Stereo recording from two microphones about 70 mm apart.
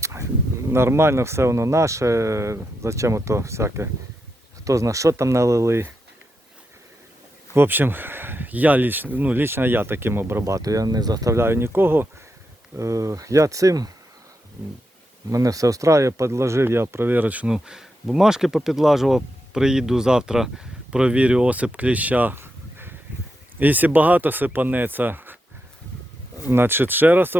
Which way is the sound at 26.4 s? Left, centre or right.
Right.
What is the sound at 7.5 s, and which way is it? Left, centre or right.
Speech, right.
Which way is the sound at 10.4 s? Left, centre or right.
Right.